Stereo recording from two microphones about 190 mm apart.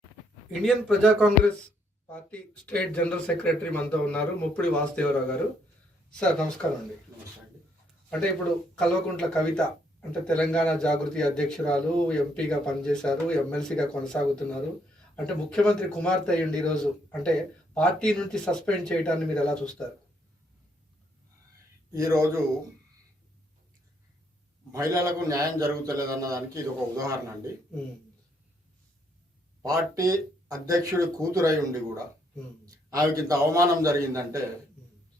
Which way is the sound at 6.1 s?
5° left (ahead or behind).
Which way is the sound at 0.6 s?
5° left (ahead or behind).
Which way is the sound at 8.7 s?
5° left (ahead or behind).